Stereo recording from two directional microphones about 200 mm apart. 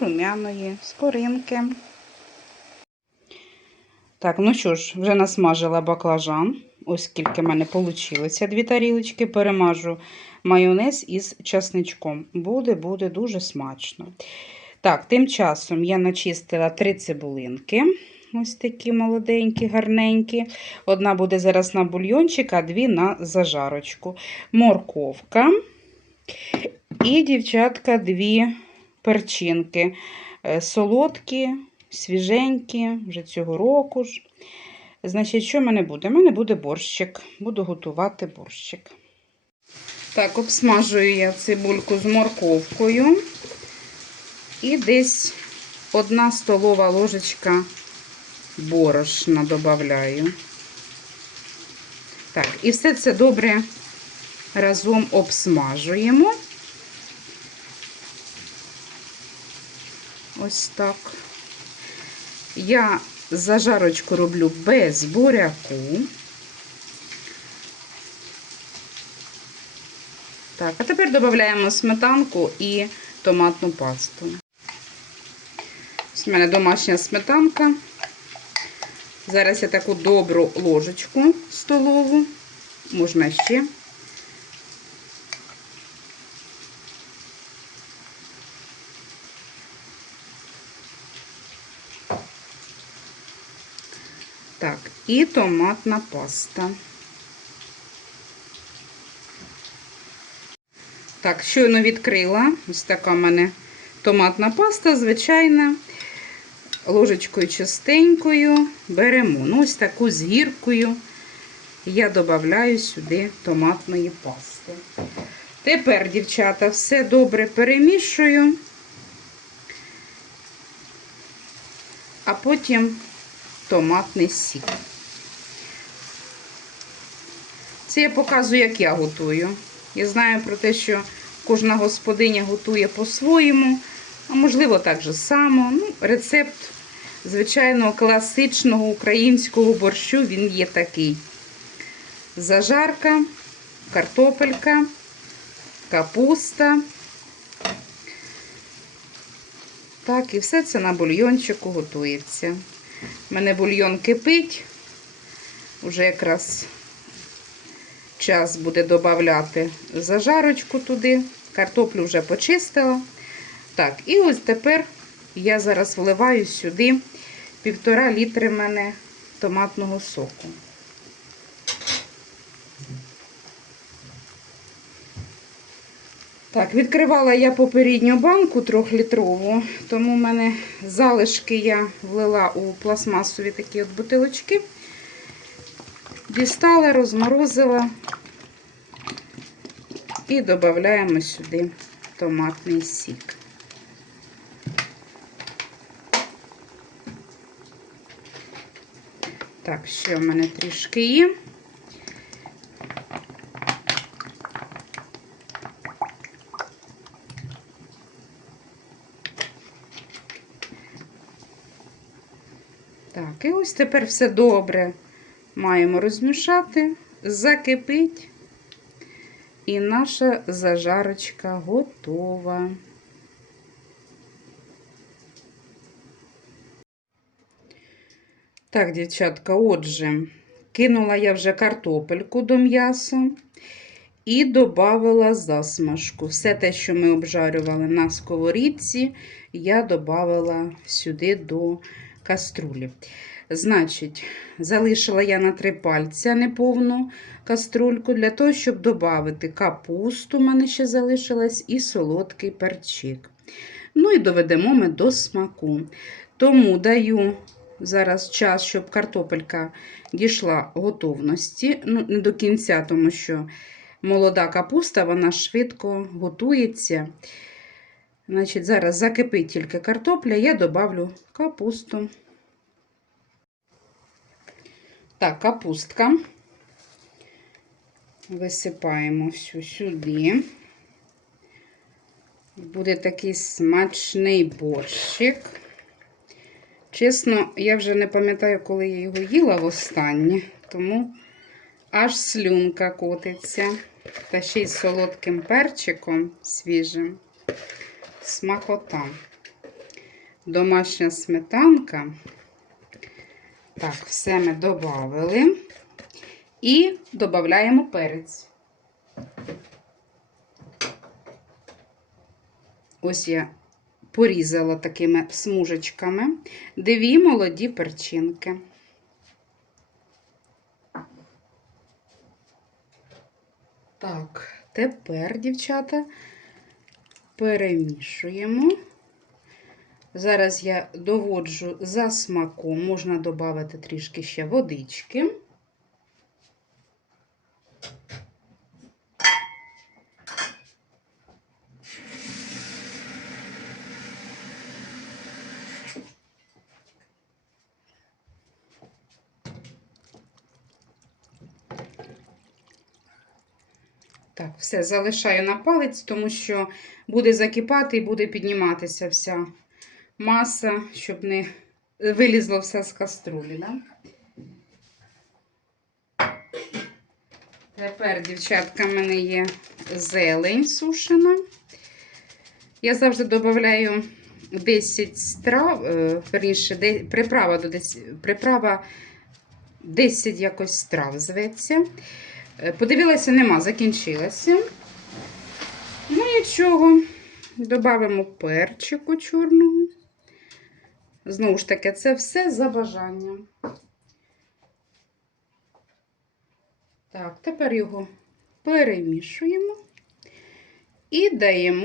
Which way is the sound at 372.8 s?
45° left (ahead or behind).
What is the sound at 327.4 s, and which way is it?
Speech, 45° left (ahead or behind).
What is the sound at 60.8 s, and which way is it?
Speech, 50° left (ahead or behind).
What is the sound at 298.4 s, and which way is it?
Speech, 50° left (ahead or behind).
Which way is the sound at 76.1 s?
45° left (ahead or behind).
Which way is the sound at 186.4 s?
45° left (ahead or behind).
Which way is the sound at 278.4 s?
45° left (ahead or behind).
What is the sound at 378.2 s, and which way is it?
A woman's voice, 45° left (ahead or behind).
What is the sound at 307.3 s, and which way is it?
Speech, 45° left (ahead or behind).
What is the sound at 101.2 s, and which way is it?
Speech, 45° left (ahead or behind).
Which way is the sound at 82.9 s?
50° left (ahead or behind).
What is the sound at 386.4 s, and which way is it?
A woman's voice, 45° left (ahead or behind).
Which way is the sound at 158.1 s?
45° left (ahead or behind).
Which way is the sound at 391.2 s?
45° left (ahead or behind).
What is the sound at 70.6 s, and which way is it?
Speech, 45° left (ahead or behind).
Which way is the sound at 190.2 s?
50° left (ahead or behind).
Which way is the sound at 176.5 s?
45° left (ahead or behind).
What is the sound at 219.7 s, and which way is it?
Speech, 45° left (ahead or behind).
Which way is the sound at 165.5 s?
45° left (ahead or behind).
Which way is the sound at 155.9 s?
45° left (ahead or behind).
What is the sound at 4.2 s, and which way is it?
Speech, centre (ahead or behind).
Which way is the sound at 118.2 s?
45° left (ahead or behind).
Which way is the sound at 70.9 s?
40° left (ahead or behind).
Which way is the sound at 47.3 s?
50° left (ahead or behind).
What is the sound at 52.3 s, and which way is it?
Speech, 45° left (ahead or behind).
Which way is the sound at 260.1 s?
45° left (ahead or behind).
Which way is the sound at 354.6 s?
40° left (ahead or behind).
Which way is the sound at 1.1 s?
35° left (ahead or behind).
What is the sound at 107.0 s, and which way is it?
Speech, 45° left (ahead or behind).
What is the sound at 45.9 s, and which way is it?
Speech, 45° left (ahead or behind).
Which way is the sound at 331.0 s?
45° left (ahead or behind).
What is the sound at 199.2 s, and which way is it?
Speech, 45° left (ahead or behind).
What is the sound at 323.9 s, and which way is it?
Speech, 45° left (ahead or behind).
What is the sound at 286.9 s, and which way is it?
Speech, 45° left (ahead or behind).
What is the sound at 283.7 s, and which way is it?
Speech, 45° left (ahead or behind).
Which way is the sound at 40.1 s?
45° left (ahead or behind).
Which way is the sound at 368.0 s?
50° left (ahead or behind).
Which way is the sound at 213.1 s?
45° left (ahead or behind).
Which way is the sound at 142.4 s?
45° left (ahead or behind).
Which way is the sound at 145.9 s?
45° left (ahead or behind).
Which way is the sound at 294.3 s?
50° left (ahead or behind).